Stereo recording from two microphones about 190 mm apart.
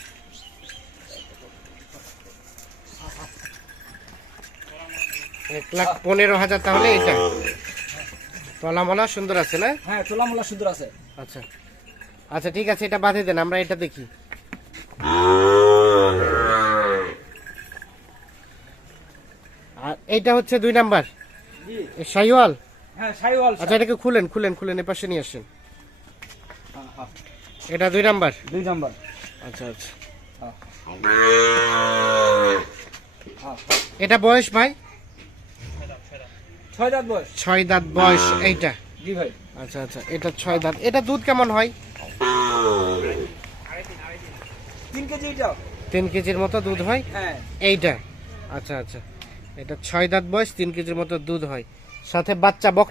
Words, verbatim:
এক লাখ পনেরো হাজার তাহলে এটা তলামলা সুন্দর আছে না? হ্যাঁ তলামলা সুন্দর আছে। আচ্ছা আচ্ছা ঠিক আছে, এটা বাঁধে দেন, আমরা এটা দেখি। আর এইটা হচ্ছে দুই নাম্বার শাহিওয়াল। হ্যাঁ শাহিওয়াল। আচ্ছা এটাকে খুলেন খুলেন খুলেন এই পাশে নিয়ে আসেন। এটা দুই নাম্বার। দুই নাম্বার। আচ্ছা আচ্ছা এটা বয়স ভাই? ছয় দাঁত বয়স। ছয় দাঁত বয়স এইটা? জি ভাই। আচ্ছা আচ্ছা এটা ছয় দাঁত। এটা দুধ কেমন হয়? তিন কেজি। এটা তিন কেজির মতো দুধ হয়? হ্যাঁ এইটা। আচ্ছা আচ্ছা এটা ছয় দাঁত বয়স, তিন কেজির মতো দুধ হয়, সাথে বাচ্চা বক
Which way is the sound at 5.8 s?
Centre (ahead or behind).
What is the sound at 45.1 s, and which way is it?
Speech, 15° left (ahead or behind).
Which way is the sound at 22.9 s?
45° right (ahead or behind).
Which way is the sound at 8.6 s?
5° right (ahead or behind).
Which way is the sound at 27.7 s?
Centre (ahead or behind).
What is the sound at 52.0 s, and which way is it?
Speech, 20° left (ahead or behind).